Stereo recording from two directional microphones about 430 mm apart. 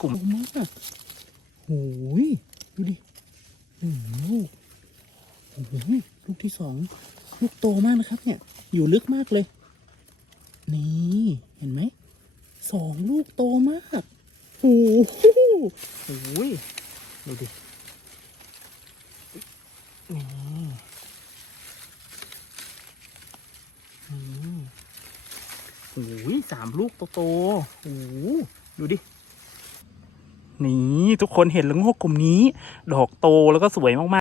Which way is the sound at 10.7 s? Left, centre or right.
Centre.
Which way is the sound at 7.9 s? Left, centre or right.
Centre.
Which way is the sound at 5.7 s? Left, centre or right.
Centre.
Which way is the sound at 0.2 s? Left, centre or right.
Centre.